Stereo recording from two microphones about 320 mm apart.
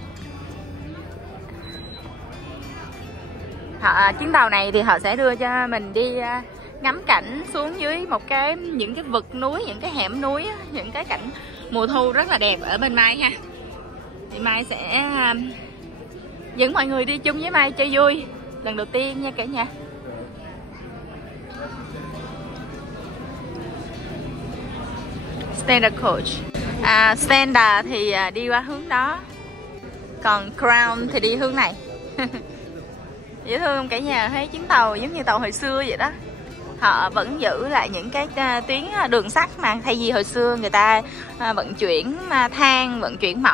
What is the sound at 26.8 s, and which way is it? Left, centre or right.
A woman's voice, centre.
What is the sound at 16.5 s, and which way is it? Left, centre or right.
A woman's voice, centre.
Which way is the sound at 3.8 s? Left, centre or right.
Centre.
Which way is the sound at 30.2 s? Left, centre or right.
Centre.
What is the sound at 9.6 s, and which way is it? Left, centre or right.
A woman's voice, centre.